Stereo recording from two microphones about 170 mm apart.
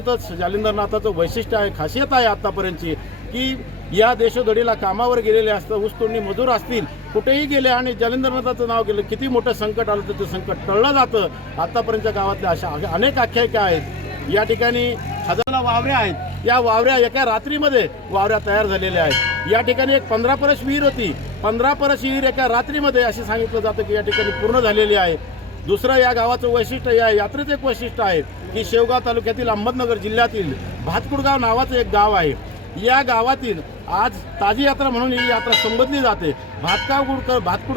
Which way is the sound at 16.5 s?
30° right (ahead or behind).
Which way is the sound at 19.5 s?
30° right (ahead or behind).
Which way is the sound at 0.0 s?
35° right (ahead or behind).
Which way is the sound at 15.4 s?
20° right (ahead or behind).